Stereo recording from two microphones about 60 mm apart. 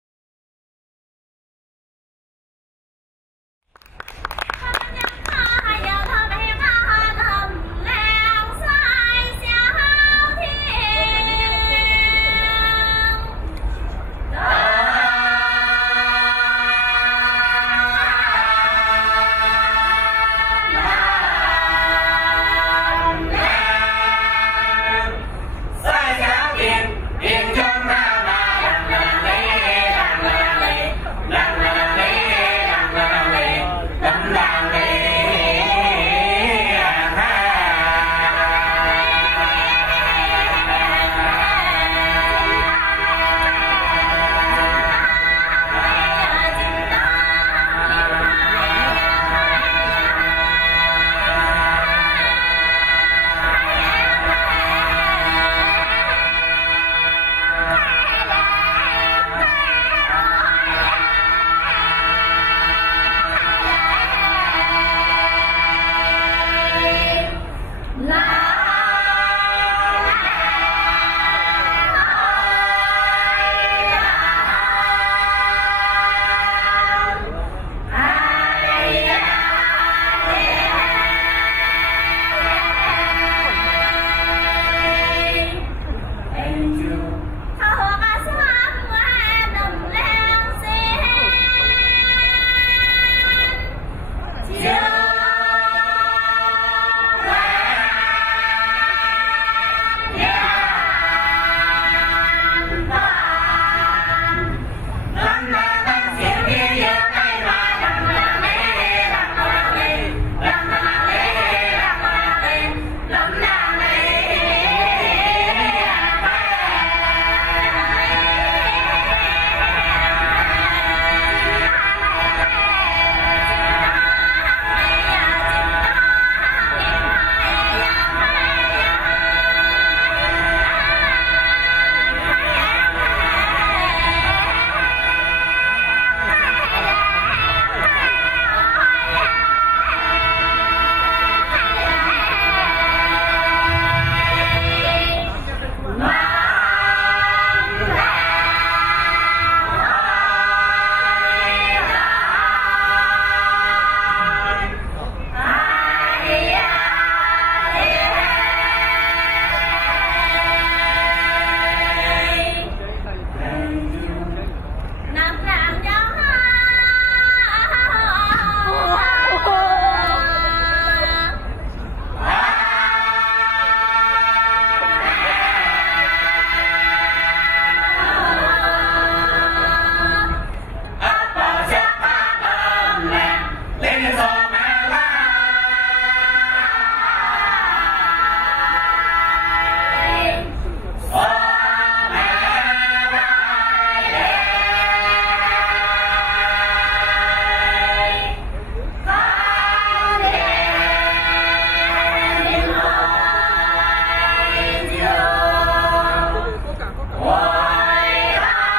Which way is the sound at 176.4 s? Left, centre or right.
Left.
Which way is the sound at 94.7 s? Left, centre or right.
Left.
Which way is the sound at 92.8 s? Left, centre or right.
Left.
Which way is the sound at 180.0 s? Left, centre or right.
Left.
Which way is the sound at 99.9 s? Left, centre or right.
Left.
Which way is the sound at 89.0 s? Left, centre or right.
Left.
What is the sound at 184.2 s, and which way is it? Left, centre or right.
Choir, left.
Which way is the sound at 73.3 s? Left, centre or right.
Left.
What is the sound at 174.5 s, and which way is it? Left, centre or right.
Music, left.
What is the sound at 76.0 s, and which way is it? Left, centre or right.
Vehicle, left.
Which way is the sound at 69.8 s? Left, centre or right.
Left.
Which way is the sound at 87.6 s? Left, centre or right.
Right.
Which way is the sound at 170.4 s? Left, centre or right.
Left.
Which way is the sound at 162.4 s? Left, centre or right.
Right.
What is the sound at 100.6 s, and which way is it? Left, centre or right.
Music, left.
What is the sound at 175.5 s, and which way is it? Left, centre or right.
Music, left.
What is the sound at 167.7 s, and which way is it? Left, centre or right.
Music, left.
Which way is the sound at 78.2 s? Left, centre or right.
Left.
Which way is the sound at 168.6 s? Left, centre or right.
Left.